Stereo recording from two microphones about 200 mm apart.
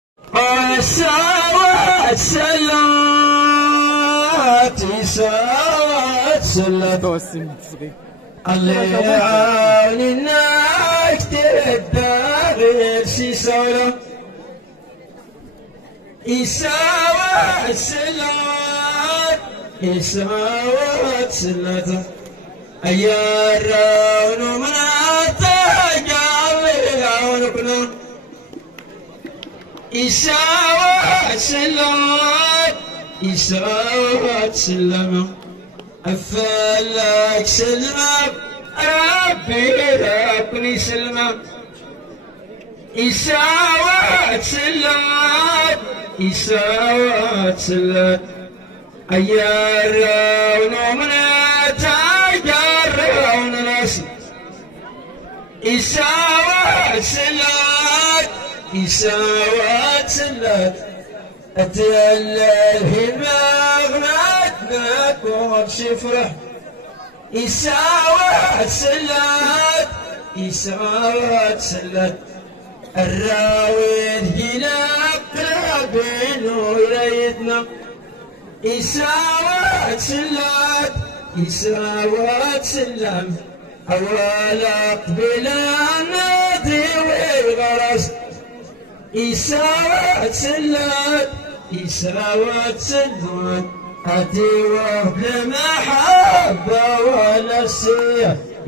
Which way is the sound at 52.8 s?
65° left (ahead or behind).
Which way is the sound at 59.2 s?
50° left (ahead or behind).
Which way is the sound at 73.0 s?
50° left (ahead or behind).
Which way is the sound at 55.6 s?
65° left (ahead or behind).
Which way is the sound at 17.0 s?
55° left (ahead or behind).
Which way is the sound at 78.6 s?
50° left (ahead or behind).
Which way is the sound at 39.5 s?
60° left (ahead or behind).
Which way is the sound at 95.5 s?
60° left (ahead or behind).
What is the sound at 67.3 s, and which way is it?
Music, 50° left (ahead or behind).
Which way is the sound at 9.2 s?
45° left (ahead or behind).